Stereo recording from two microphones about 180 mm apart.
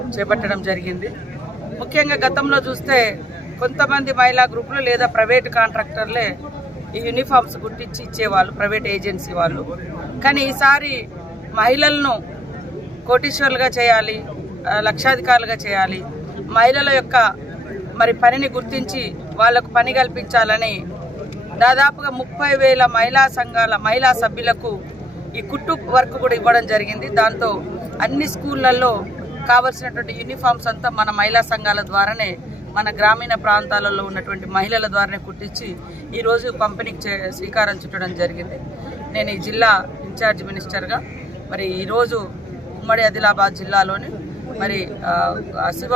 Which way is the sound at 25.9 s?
5° right (ahead or behind).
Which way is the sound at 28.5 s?
10° right (ahead or behind).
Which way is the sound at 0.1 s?
5° right (ahead or behind).